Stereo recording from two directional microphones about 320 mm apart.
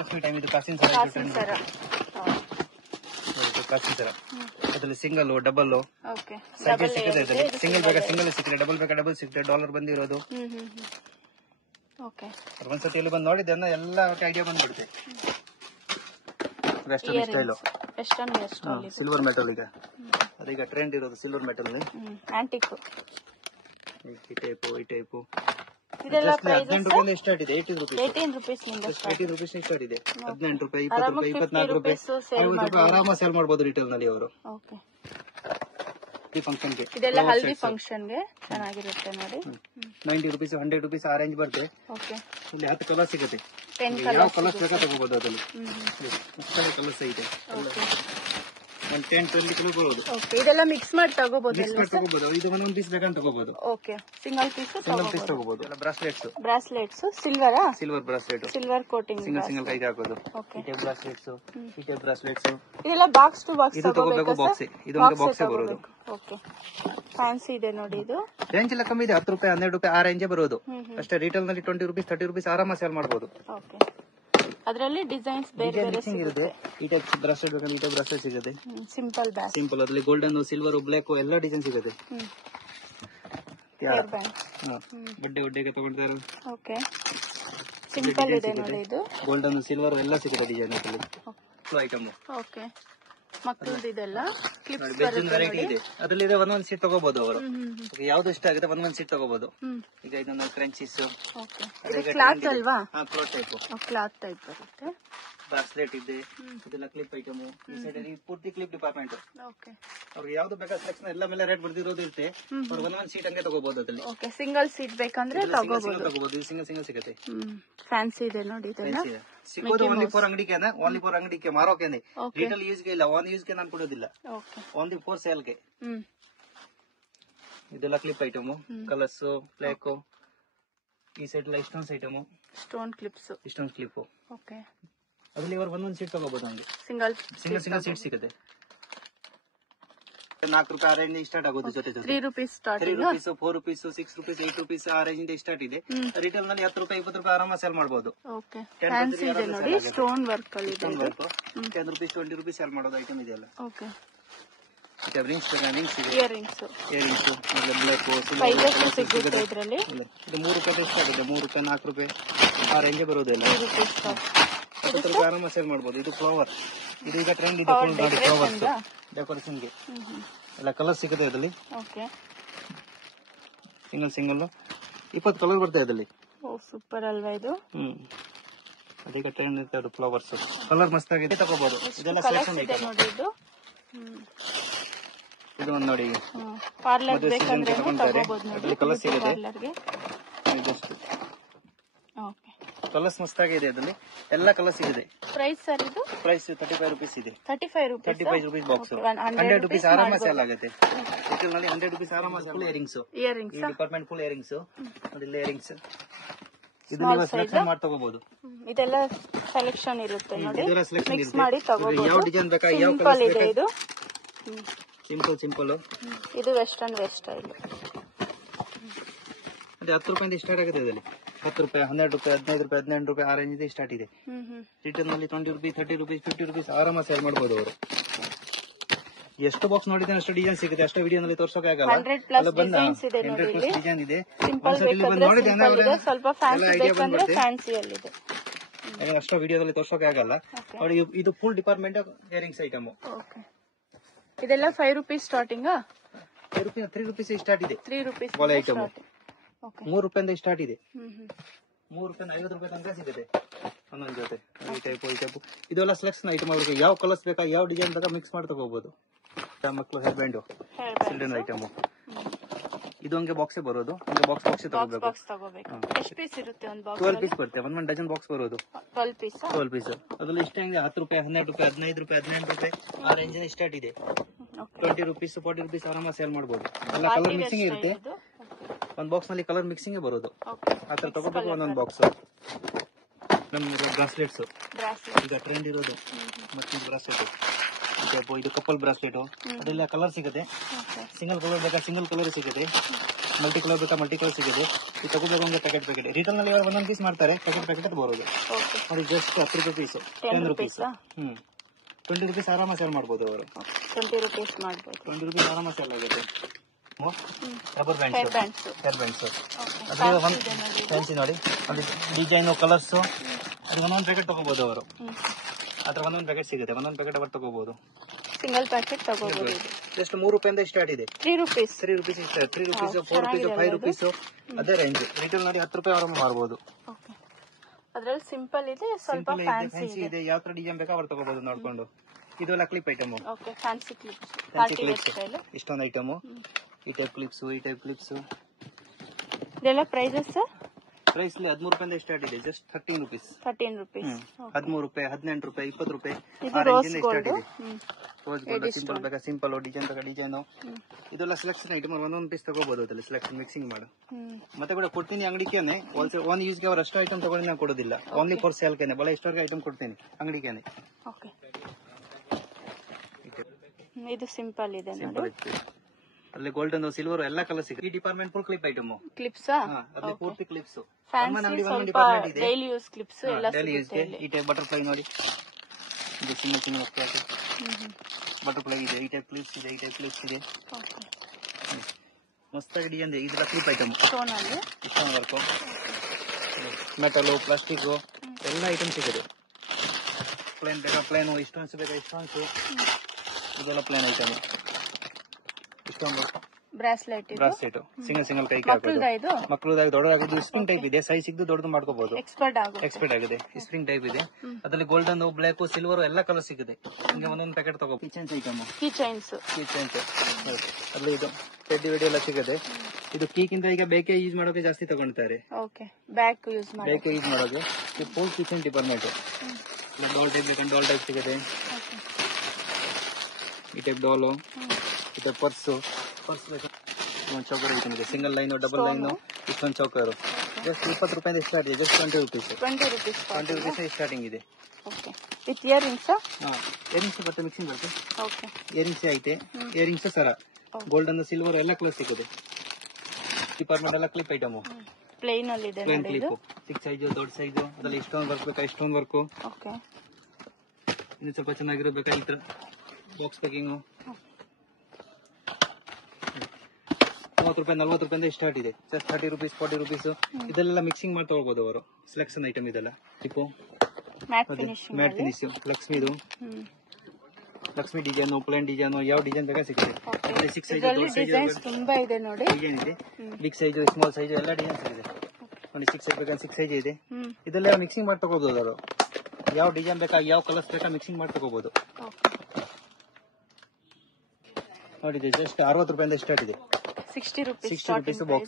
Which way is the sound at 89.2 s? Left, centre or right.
Centre.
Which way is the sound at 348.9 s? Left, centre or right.
Centre.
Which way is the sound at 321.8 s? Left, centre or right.
Right.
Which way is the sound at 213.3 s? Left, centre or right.
Left.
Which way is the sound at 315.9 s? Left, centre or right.
Centre.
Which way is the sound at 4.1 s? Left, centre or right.
Centre.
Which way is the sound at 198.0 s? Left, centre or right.
Right.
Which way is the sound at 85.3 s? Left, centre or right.
Left.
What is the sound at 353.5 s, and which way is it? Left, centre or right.
Speech, right.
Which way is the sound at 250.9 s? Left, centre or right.
Centre.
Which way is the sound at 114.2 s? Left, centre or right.
Centre.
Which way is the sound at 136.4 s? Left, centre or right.
Centre.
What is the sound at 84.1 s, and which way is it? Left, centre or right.
Speech, centre.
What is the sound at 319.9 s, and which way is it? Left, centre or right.
Speech, right.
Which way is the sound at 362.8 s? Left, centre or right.
Right.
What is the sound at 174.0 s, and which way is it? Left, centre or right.
Speech, right.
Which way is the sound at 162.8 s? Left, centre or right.
Centre.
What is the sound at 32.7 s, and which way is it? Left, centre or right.
Speech, centre.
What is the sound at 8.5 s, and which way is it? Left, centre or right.
Speech, right.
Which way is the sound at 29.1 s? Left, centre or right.
Left.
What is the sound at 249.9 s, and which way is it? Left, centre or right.
Speech, centre.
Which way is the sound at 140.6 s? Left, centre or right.
Right.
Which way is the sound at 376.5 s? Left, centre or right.
Centre.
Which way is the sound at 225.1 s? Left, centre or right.
Centre.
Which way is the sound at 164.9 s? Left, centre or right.
Right.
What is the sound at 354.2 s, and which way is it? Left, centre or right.
Speech, centre.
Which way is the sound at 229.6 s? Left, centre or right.
Centre.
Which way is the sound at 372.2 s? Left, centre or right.
Centre.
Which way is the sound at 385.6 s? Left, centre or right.
Centre.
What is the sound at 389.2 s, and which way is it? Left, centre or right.
Crumpling, centre.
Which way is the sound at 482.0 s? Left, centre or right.
Centre.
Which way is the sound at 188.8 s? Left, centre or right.
Right.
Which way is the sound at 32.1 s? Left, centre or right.
Centre.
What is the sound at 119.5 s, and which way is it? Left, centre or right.
A man's voice, right.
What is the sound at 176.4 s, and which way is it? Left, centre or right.
Speech, centre.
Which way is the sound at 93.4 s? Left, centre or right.
Centre.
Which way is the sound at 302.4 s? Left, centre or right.
Right.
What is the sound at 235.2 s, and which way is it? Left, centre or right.
A man's voice, left.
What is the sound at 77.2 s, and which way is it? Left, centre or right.
Speech, centre.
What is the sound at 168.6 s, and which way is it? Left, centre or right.
Speech, centre.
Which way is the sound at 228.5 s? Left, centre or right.
Centre.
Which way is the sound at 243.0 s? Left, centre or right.
Centre.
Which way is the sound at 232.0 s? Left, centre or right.
Centre.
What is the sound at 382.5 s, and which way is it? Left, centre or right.
Speech, right.